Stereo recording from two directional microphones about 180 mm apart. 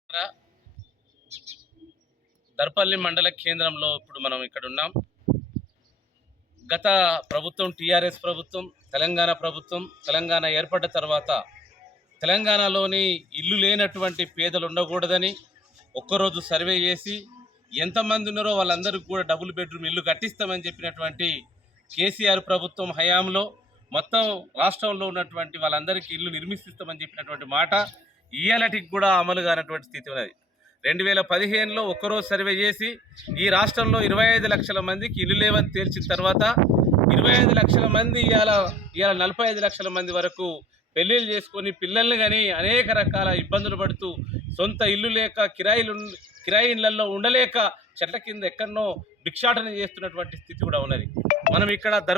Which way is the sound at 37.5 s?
30° right (ahead or behind).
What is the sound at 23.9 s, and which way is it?
A man's voice, 30° right (ahead or behind).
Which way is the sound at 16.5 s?
Centre (ahead or behind).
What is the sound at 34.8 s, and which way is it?
Speech, centre (ahead or behind).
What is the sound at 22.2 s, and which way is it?
A man's voice, 5° right (ahead or behind).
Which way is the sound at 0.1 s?
5° right (ahead or behind).